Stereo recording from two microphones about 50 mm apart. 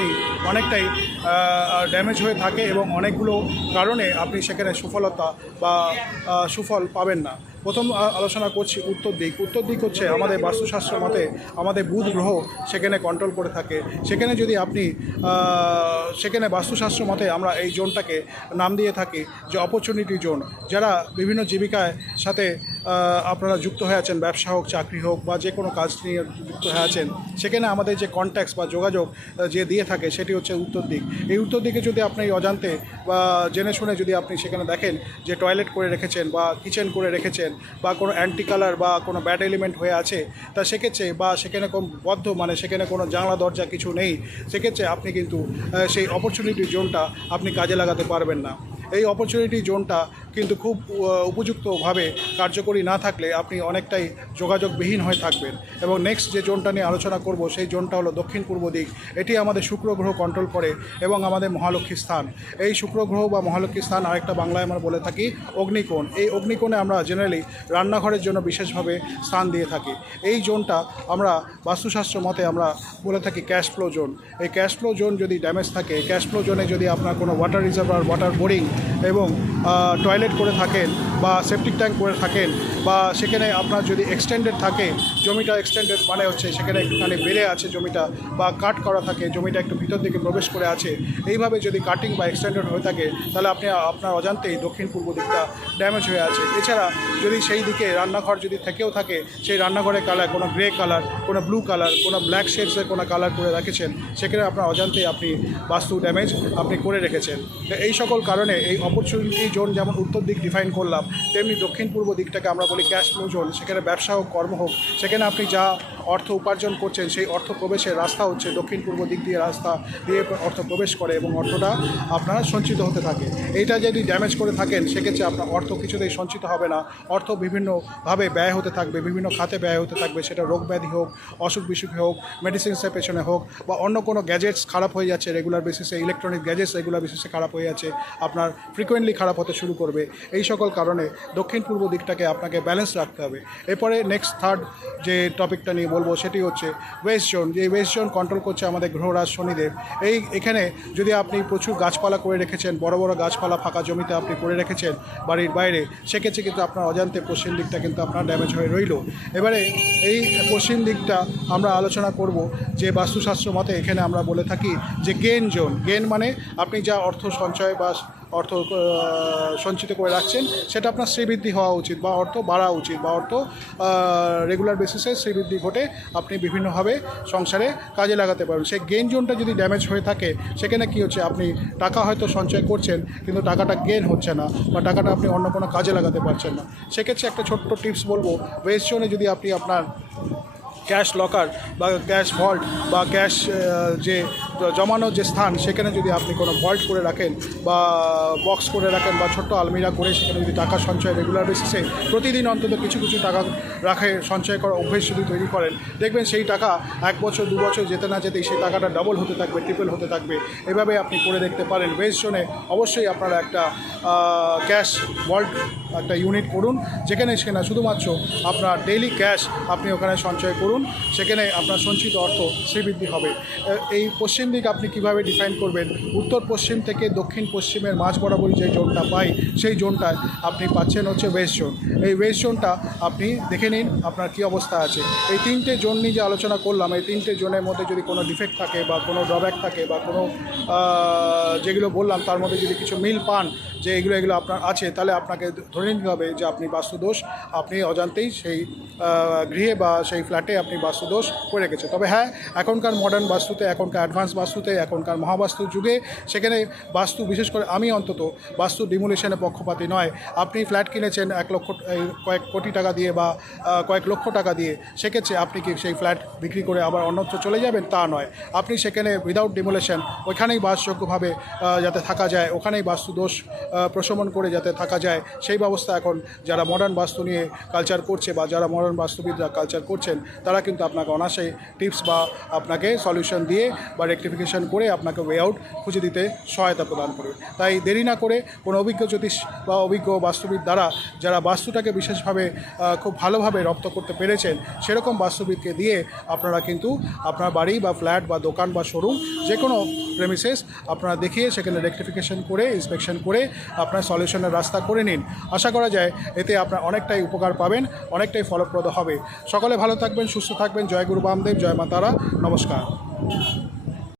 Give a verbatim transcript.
অনেকটাই ড্যামেজ হয়ে থাকে এবং অনেকগুলো কারণে আপনি সেখানে সফলতা বা সুফল পাবেন না। প্রথম আলোচনা করছি উত্তর দিক। উত্তর দিক হচ্ছে আমাদের বাস্তুশাস্ত্র মতে আমাদের বুধ গ্রহ সেখানে কন্ট্রোল করে থাকে। সেখানে যদি আপনি সেখানে বাস্তুশাস্ত্র মতে আমরা এই জোনটাকে নাম দিয়ে থাকি যে অপরচুনিটি জোন। যারা বিভিন্ন জীবিকায় সাথে আপনারা যুক্ত হয়ে আছেন, ব্যবসা হোক, চাকরি হোক বা যে কোনো কাজ নিয়ে যুক্ত হয়ে আছেন, সেখানে আমাদের যে কন্ট্যাক্টস বা যোগাযোগ যে দিয়ে থাকে সেটি হচ্ছে উত্তর দিক। এই উত্তর দিকে যদি আপনি অজান্তে বা জেনে শুনে যদি আপনি সেখানে দেখেন যে টয়লেট করে রেখেছেন বা কিচেন করে রেখেছেন বা কোনো অ্যান্টি কালার বা কোনো ব্যাড এলিমেন্ট হয়ে আছে, তা সেক্ষেত্রে বা সেখানে কোনো বদ্ধ মানে সেখানে কোনো জানলা দরজা কিছু নেই, সেক্ষেত্রে আপনি কিন্তু সেই অপরচুনিটি জোনটা আপনি কাজে লাগাতে পারবেন না। এই অপরচুনিটি জোনটা কিন্তু খুব উপযুক্তভাবে কার্যকরী না থাকলে আপনি অনেকটাই যোগাযোগবিহীন হয়ে থাকবেন। এবং নেক্সট যে জোনটা নিয়ে আলোচনা করব সেই জোনটা হলো দক্ষিণ পূর্ব দিক। এটি আমাদের শুক্র গ্রহ কন্ট্রোল করে এবং আমাদের মহালক্ষ্মী স্থান। এই শুক্র গ্রহ বা মহালক্ষ্মী স্থান আরেকটা বাংলায় আমরা বলে থাকি অগ্নিকোণ। এই অগ্নিকোণে আমরা জেনারেলি রান্নাঘরের জন্য বিশেষভাবে স্থান দিয়ে থাকি। এই জোনটা আমরা বাস্তুশাস্ত্র মতে আমরা বলে থাকি ক্যাশ ফ্লো জোন। এই ক্যাশ ফ্লো জোন যদি ড্যামেজ থাকে, ক্যাশ ফ্লো জোনে যদি আপনার কোনো ওয়াটার রিজার্ভার, ওয়াটার বোরিং এবং টয়লেট করে থাকেন বা সেপটিক ট্যাঙ্ক করে থাকেন বা সেখানে আপনার যদি এক্সটেন্ডেড থাকে, জমিটা এক্সটেন্ডেড মানে হচ্ছে সেখানে একটুখানি বেড়ে আছে জমিটা বা কাট করা থাকে, জমিটা একটু ভিতর দিকে প্রবেশ করে আছে, এইভাবে যদি কাটিং বা এক্সটেন্ডেড হয়ে থাকে তাহলে আপনি আপনার অজান্তেই দক্ষিণ পূর্ব দিকটা ড্যামেজ হয়ে আছে। এছাড়া যদি সেই দিকে রান্নাঘর যদি থেকেও থাকে, সেই রান্নাঘরের কালার কোনো গ্রে কালার, কোনো ব্লু কালার, কোনো ব্ল্যাক শেডসের কোনো কালার করে রেখেছেন, সেখানে আপনার অজান্তেই আপনি বাস্তু ড্যামেজ আপনি করে রেখেছেন। তো এই সকল কারণে এই অপরচুনিটি জোন যেমন উত্তর দিক ডিফাইন করলাম, তেমনি দক্ষিণ পূর্ব দিকটাকে আমরা বলি ক্যাশ ফ্লো জোন। সেখানে ব্যবসা হোক, কর্ম হোক, সেখানে আপনি যা অর্থ উপার্জন করছেন সেই অর্থ প্রবেশের রাস্তা হচ্ছে দক্ষিণ পূর্ব দিক দিয়ে রাস্তা দিয়ে অর্থ প্রবেশ করে এবং অর্থটা আপনার সঞ্চিত হতে থাকে। এইটা যদি ড্যামেজ করে থাকেন সেক্ষেত্রে আপনার অর্থ কিছুতেই সঞ্চিত হবে না। অর্থ বিভিন্নভাবে ব্যয় হতে থাকবে, বিভিন্ন খাতে ব্যয় হতে থাকবে। সেটা রোগ ব্যাধি হোক, অসুখ বিসুখে হোক, মেডিসিনসের পেছনে হোক বা অন্য কোনো গ্যাজেটস খারাপ হয়ে যাচ্ছে রেগুলার বেসিসে, ইলেকট্রনিক গ্যাজেটস রেগুলার বেসিসে খারাপ হয়ে যাচ্ছে, আপনার ফ্রিকোয়েন্টলি খারাপ হতে শুরু করবে। এই সকল কারণে দক্ষিণ পূর্ব দিকটাকে আপনাকে ব্যালেন্স রাখতে হবে। এরপরে নেক্সট থার্ড যে টপিকটা নিয়ে বলবো সেটি হচ্ছে ওয়েস্ট জোন। যে ওয়েস্ট জোন কন্ট্রোল করছে আমাদের গ্রহরাজ শনিদেব। এই এখানে যদি আপনি প্রচুর গাছপালা করে রেখেছেন, বড় বড় গাছপালা ফাঁকা জমিতে আপনি করে রেখেছেন বাড়ির বাইরে, সেক্ষেত্রে কিন্তু আপনার অজান্তে পশ্চিম দিকটা কিন্তু আপনার ড্যামেজ হয়ে রইল। এবারে এই পশ্চিম দিকটা আমরা আলোচনা করব যে বাস্তুশাস্ত্র মতে এখানে আমরা বলে থাকি যে গেন জোন। গেন মানে আপনি যা অর্থ সঞ্চয় বা অর্থ সঞ্চিত করে রাখছেন, সেটা আপনার শ্রীবৃদ্ধি হওয়া উচিত বা অর্থ বাড়া উচিত বা অর্থ রেগুলার বেসিসে শ্রীবৃদ্ধি ঘটে আপনি বিভিন্নভাবে সংসারে কাজে লাগাতে পারবেন। সেই গেইন জোনটা যদি ড্যামেজ হয়ে থাকে সেখানে কী হচ্ছে, আপনি টাকা হয়তো সঞ্চয় করছেন কিন্তু টাকাটা গেইন হচ্ছে না বা টাকাটা আপনি অন্য কোনো কাজে লাগাতে পারছেন না। সেক্ষেত্রে একটা ছোট্ট টিপস বলবো, ওয়েস্ট জোনে যদি আপনি আপনার ক্যাশ লকার বা ক্যাশ ভল্ট বা ক্যাশ যে জমানোর যে স্থান সেখানে যদি আপনি কোনো ভল্ট করে রাখেন বা বক্স করে রাখেন বা ছোট্ট আলমিরা করে সেখানে যদি টাকা সঞ্চয় রেগুলার বেসিসে প্রতিদিন অন্তত কিছু কিছু টাকা রাখে সঞ্চয় করার অভ্যেস যদি তৈরি করেন, দেখবেন সেই টাকা এক বছর দু বছর যেতে না যেতেই সেই টাকাটা ডবল হতে থাকবে, ট্রিপল হতে থাকবে। এভাবে আপনি করে দেখতে পারেন। ওয়েস্ট জোনে অবশ্যই আপনারা একটা ক্যাশ ভল্ট একটা ইউনিট করুন, যেখানে সেখানে শুধুমাত্র আপনার ডেইলি ক্যাশ আপনি ওখানে সঞ্চয় করুন, সেখানে আপনার সঞ্চিত অর্থ শ্রীবৃদ্ধি হবে। এই পশ্চিম দিক আপনি কিভাবে ডিফাইন করবেন, উত্তর পশ্চিম থেকে দক্ষিণ পশ্চিমের মাঝ বরাবরই যে জোনটা পাই সেই জোনটায় আপনি পাচ্ছেন হচ্ছে ওয়েস্ট জোন। এই ওয়েস্ট জোনটা আপনি দেখে নিন আপনার কী অবস্থা আছে। এই তিনটে জোন নিয়ে যে আলোচনা করলাম, এই তিনটে জোনের মধ্যে যদি কোনো ডিফেক্ট থাকে বা কোনো ড্রব্যাক থাকে বা কোনো যেগুলো বললাম তার মধ্যে যদি কিছু মিল পান যে এগুলো এগুলো আপনার আছে, তাহলে আপনাকে ধরে নিতে হবে যে আপনি বাস্তুদোষ আপনি অজান্তেই সেই গৃহে বা সেই ফ্ল্যাটে আপনি বাস্তুদোষ করে রেখেছে। তবে হ্যাঁ, এখনকার মডার্ন বাস্তুতে, এখনকার অ্যাডভান্স বাস্তুতে, এখনকার মহাবাস্তুর যুগে সেখানে বাস্তু, বিশেষ করে আমি অন্তত বাস্তু ডিমোলিশনের পক্ষপাতী নয়। আপনি ফ্ল্যাট কিনেছেন এক লক্ষ কয়েক কোটি টাকা দিয়ে বা কয়েক লক্ষ টাকা দিয়ে, সেক্ষেত্রে আপনি কি সেই ফ্ল্যাট বিক্রি করে আবার অন্যত্র চলে যাবেন তা নয়। আপনি সেখানে উইদাউট ডিমোলিশন ওইখানেই বাসযোগ্যভাবে যাতে থাকা যায়, ওখানেই বাস্তুদোষ প্রশমন করে যাতে থাকা যায় সেই ব্যবস্থা এখন যারা মডার্ন বাস্তু নিয়ে কালচার করছে বা যারা মডার্ন বাস্তুবিদরা কালচার করছেন তারা কিন্তু আপনাকে অনায়াসে টিপস বা আপনাকে সলিউশন দিয়ে বা রেকটিফিকেশন করে আপনাকে ওয়ে আউট খুঁজে দিতে সহায়তা প্রদান করবে। তাই দেরি না করে কোনো অভিজ্ঞ জ্যোতিষ বা অভিজ্ঞ বাস্তুবিদ দ্বারা যারা বাস্তুটাকে বিশেষভাবে খুব ভালোভাবে রপ্ত করতে পেরেছেন সেরকম বাস্তুবিদকে দিয়ে আপনারা কিন্তু আপনার বাড়ি বা ফ্ল্যাট বা দোকান বা শোরুম যে কোনো প্রেমিসেস আপনারা দেখিয়ে সেখানে রেকটিফিকেশন করে ইন্সপেকশন করে আপনার সলিউশনের রাস্তা করে নিন। আশা করা যায় এতে আপনার অনেকটাই উপকার পাবেন, অনেকটাই ফলপ্রদ হবে। সকলে ভালো থাকবেন, সুস্থ থাকবেন। জয় গুরু বামদেব, জয় মা তারা, নমস্কার।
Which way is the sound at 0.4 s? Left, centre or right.
Right.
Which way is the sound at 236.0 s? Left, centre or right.
Right.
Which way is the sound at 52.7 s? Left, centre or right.
Centre.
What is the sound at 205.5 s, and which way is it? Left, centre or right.
Speech, centre.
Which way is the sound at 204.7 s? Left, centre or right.
Right.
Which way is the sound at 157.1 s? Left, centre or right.
Right.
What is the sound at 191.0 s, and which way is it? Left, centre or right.
A man's voice, right.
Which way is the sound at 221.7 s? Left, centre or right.
Right.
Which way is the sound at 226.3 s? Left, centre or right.
Right.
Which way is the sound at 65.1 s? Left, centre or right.
Centre.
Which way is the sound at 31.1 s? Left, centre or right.
Right.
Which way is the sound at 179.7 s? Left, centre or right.
Right.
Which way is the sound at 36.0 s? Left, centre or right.
Right.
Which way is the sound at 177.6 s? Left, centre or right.
Centre.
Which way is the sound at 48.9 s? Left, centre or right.
Right.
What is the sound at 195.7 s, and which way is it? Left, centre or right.
Speech, centre.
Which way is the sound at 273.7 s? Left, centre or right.
Right.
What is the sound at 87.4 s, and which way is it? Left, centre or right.
Speech, centre.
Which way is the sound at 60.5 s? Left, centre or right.
Right.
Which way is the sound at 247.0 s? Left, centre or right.
Right.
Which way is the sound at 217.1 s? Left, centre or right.
Right.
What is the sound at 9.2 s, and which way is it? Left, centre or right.
Speech, right.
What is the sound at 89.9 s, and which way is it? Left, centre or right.
Speech, right.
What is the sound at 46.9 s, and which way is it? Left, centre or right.
A man's voice, right.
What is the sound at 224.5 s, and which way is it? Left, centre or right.
A man's voice, right.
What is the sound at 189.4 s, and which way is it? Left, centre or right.
Speech, centre.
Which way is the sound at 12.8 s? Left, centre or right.
Right.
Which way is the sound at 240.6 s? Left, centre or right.
Right.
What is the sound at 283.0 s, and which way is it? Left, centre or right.
A man's voice, right.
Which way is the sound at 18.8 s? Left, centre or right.
Right.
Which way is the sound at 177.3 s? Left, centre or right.
Right.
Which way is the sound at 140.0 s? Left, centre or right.
Centre.